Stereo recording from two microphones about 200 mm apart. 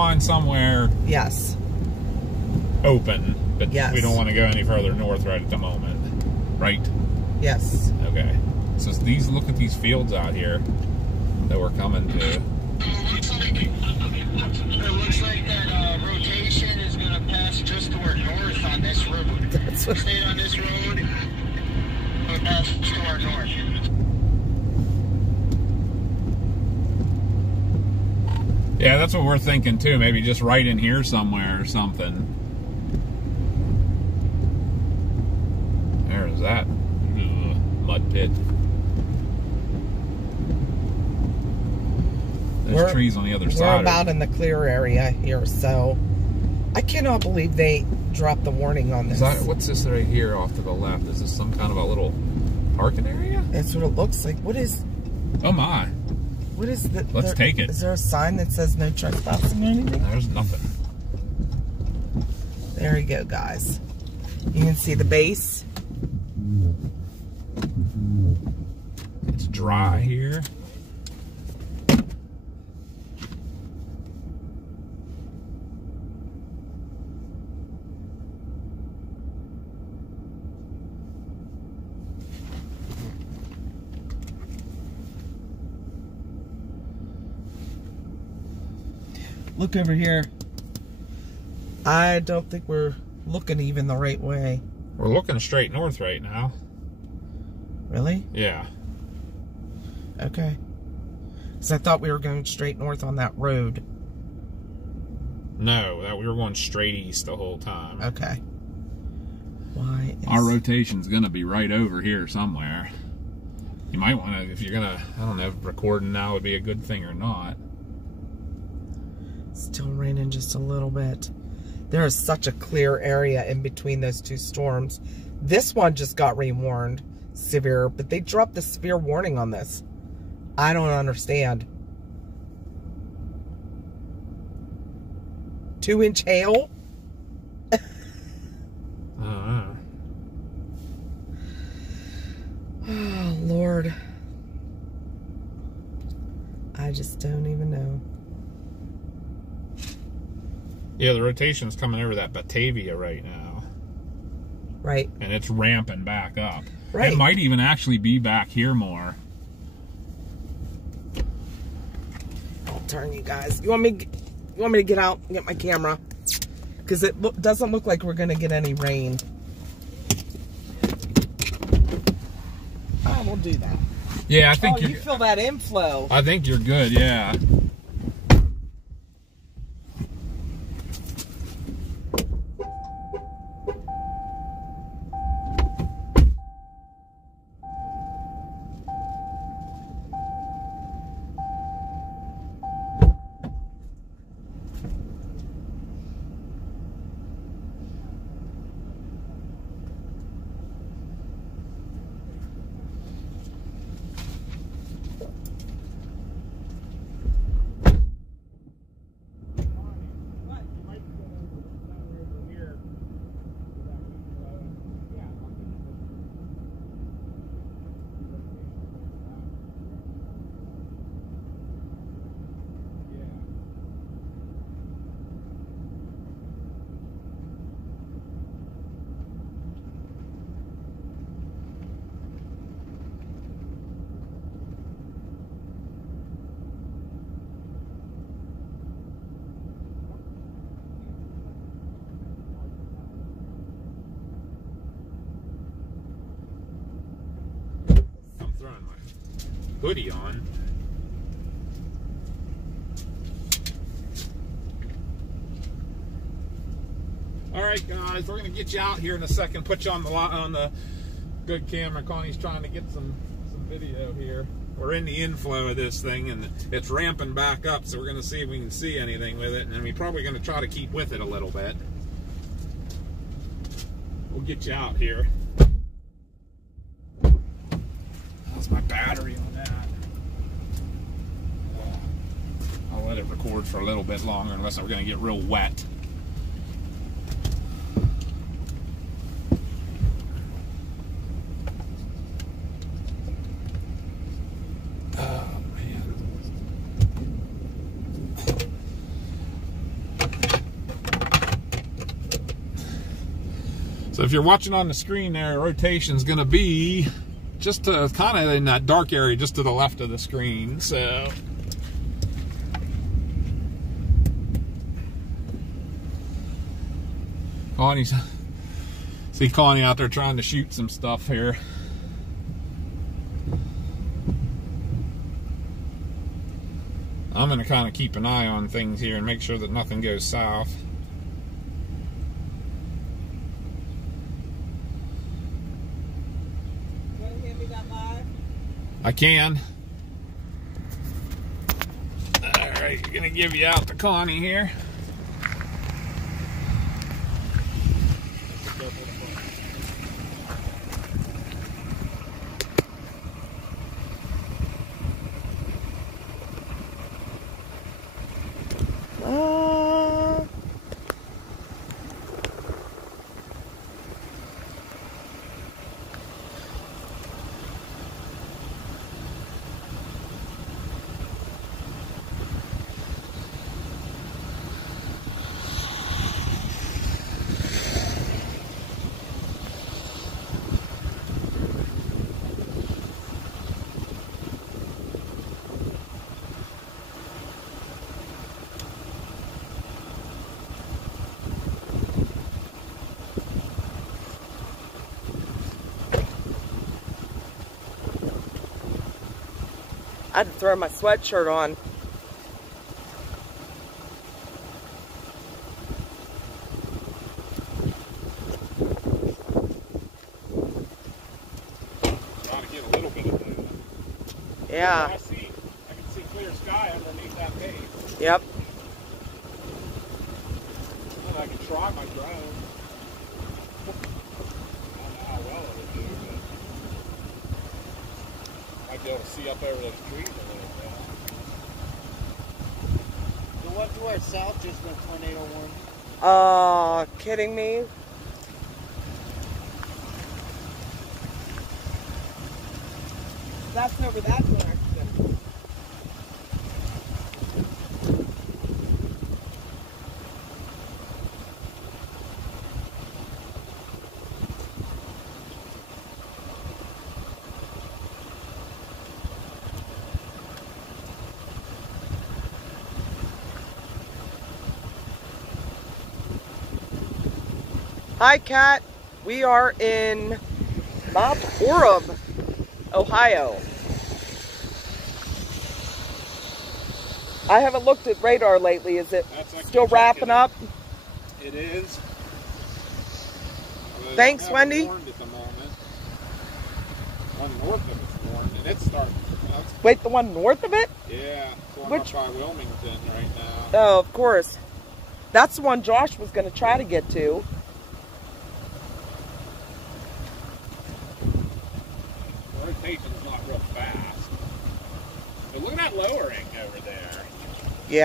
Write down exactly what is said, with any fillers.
on somewhere. Yes. Open, but yes. we don't want to go any further north right at the moment, right? Yes. Okay. So these, look at these fields out here that we're coming to. It looks like that uh, rotation is going to pass just toward north on this road. That's what. Stay on this road, it will pass toward north. Yeah, that's what we're thinking too. Maybe just right in here somewhere or something. There is that Ugh, mud pit. There's we're, trees on the other we're side. We're about in the clear area here, so I cannot believe they dropped the warning on this. Is that, what's this right here off to the left? Is this some kind of a little parking area? That's what it looks like. What is? Oh my! What is the? Let's there, take it. Is there a sign that says no trespassing or anything? There's nothing. There you go, guys. You can see the base. It's dry here. Look over here. I don't think we're looking even the right way. We're looking straight north right now. Really? Yeah. Okay. Because I thought we were going straight north on that road. No, that we were going straight east the whole time. Okay. Why is... Our rotation's going to be right over here somewhere. You might want to, if you're going to, I don't know if recording now would be a good thing or not. Still raining just a little bit. There is such a clear area in between those two storms. This one just got re-warned severe, but they dropped the severe warning on this. I don't understand. Two inch hail? uh. Oh, Lord. I just don't even know. Yeah, the rotation's coming over that Batavia right now. Right. And it's ramping back up. Right. It might even actually be back here more. I'll turn you guys. You want me? You want me to get out and get my camera? Because it lo- doesn't look like we're going to get any rain. Oh, we'll do that. Yeah, I think oh, you feel that inflow. I think you're good. Yeah. Hoodie on. All right, guys, we're gonna get you out here in a second. Put you on the on the good camera. Connie's trying to get some some video here. We're in the inflow of this thing, and it's ramping back up. So we're gonna see if we can see anything with it, and we're probably gonna try to keep with it a little bit. we'll get you out here. That's my battery on that. I'll let it record for a little bit longer unless we're going to get real wet. So if you're watching on the screen there, rotation is going to be just to, kind of in that dark area just to the left of the screen. So Connie's, see Connie out there trying to shoot some stuff here. I'm going to kind of keep an eye on things here and make sure that nothing goes south. I can. Alright, I'm gonna give you out to Connie here. Uh, I had to throw my sweatshirt on. Trying to get a little bit of movement. Yeah. I see. I can see clear sky underneath that base. Yep. Well, I can try my drone. I don't know how well it would do, but might be able to see up over those trees a little bit. The one to our south just went tornado warning. Uh, kidding me? That's over that direction. Hi, Kat. We are in Mount Orab, Ohio. I haven't looked at radar lately. Is it still wrapping up? It is. Well, thanks, Wendy. Warned at the moment. One north of it's warned, and it's starting. Well, it's Wait, the one north of it? Yeah, going Which? up by Wilmington right now. Oh, of course. That's the one Josh was going to try to get to. Rotation's not real fast. But look at that lowering over there.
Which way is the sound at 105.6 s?
40° left (ahead or behind).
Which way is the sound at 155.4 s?
40° left (ahead or behind).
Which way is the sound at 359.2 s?
30° left (ahead or behind).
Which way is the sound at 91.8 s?
15° right (ahead or behind).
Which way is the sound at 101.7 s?
20° right (ahead or behind).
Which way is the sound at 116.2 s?
50° left (ahead or behind).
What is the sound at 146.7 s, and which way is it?
Speech, centre (ahead or behind).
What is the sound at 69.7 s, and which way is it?
Speech, 45° left (ahead or behind).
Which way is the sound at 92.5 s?
10° right (ahead or behind).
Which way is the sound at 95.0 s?
45° left (ahead or behind).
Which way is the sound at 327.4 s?
55° left (ahead or behind).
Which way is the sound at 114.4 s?
45° left (ahead or behind).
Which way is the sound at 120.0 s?
20° right (ahead or behind).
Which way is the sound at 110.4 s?
50° left (ahead or behind).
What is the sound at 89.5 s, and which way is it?
Speech, 30° right (ahead or behind).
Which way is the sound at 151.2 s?
40° left (ahead or behind).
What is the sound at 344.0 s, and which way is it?
Speech, 50° left (ahead or behind).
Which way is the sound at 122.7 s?
5° left (ahead or behind).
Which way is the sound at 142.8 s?
Centre (ahead or behind).